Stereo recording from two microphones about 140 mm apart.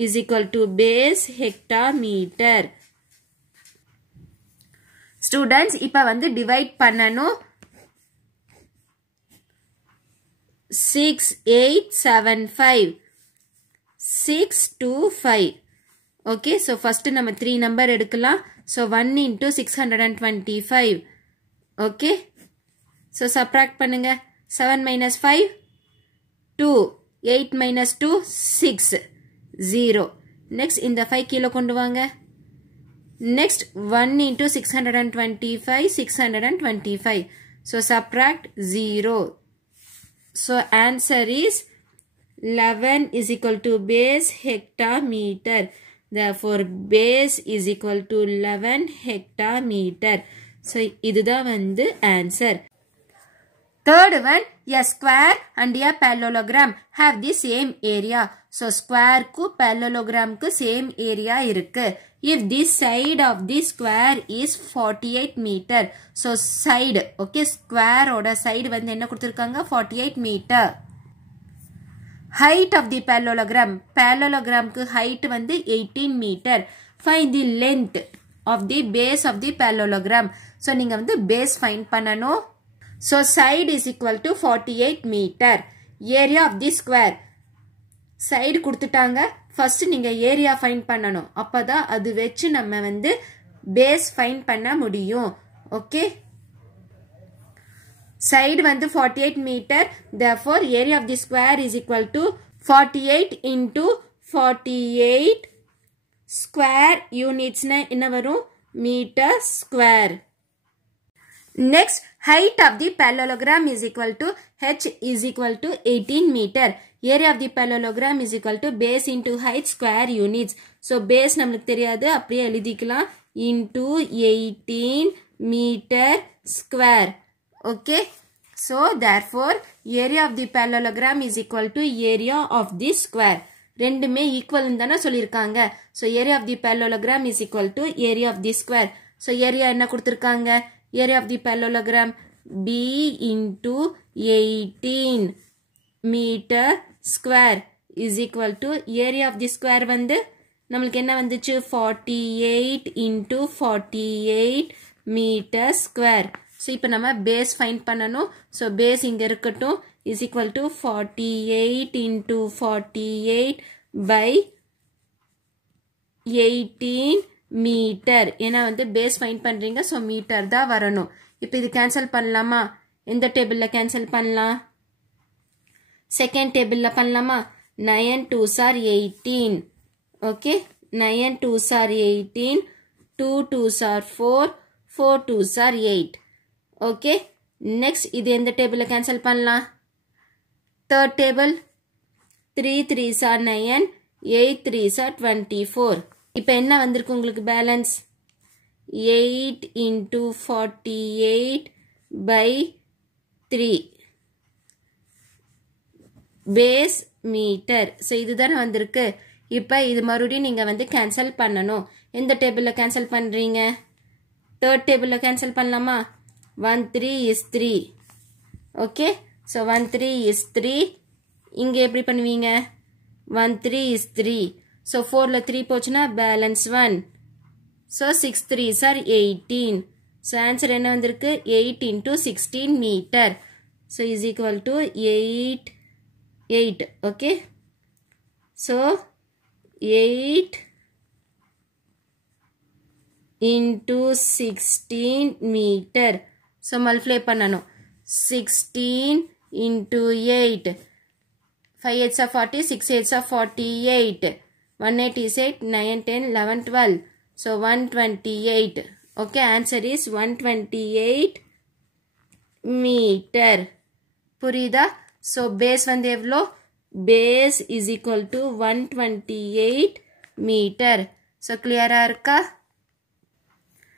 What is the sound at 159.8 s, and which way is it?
Speech, 40° right (ahead or behind).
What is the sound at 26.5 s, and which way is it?
A woman's voice, 30° right (ahead or behind).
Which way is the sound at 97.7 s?
20° right (ahead or behind).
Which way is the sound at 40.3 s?
35° right (ahead or behind).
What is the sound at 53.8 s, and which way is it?
Speech, 20° right (ahead or behind).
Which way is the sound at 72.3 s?
20° right (ahead or behind).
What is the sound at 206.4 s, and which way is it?
A woman's voice, 35° right (ahead or behind).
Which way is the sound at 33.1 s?
30° right (ahead or behind).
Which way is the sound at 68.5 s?
25° right (ahead or behind).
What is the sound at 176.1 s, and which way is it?
Speech, 40° right (ahead or behind).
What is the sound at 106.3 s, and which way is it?
Speech, 50° right (ahead or behind).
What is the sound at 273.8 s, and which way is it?
Biting, 15° right (ahead or behind).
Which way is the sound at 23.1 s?
30° right (ahead or behind).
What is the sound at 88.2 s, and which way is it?
A woman's voice, 25° right (ahead or behind).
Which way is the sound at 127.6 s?
25° right (ahead or behind).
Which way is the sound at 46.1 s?
45° right (ahead or behind).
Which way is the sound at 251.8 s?
30° right (ahead or behind).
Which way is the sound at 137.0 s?
35° right (ahead or behind).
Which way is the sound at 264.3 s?
25° right (ahead or behind).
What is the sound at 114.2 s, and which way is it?
Speech, 20° right (ahead or behind).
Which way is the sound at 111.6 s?
20° right (ahead or behind).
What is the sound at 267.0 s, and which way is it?
Speech, 45° right (ahead or behind).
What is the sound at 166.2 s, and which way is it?
Speech, 40° right (ahead or behind).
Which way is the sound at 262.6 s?
45° right (ahead or behind).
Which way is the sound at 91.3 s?
25° right (ahead or behind).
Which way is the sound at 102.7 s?
25° right (ahead or behind).